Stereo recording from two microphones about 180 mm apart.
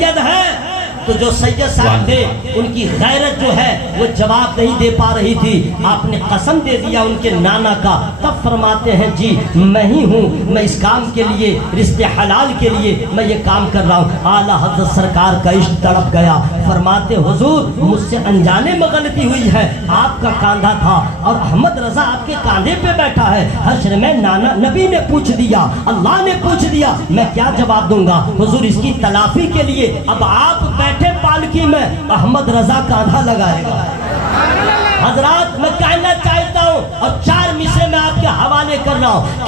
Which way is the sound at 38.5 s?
40° right (ahead or behind).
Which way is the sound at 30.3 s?
40° right (ahead or behind).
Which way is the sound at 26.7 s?
40° right (ahead or behind).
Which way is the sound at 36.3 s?
40° right (ahead or behind).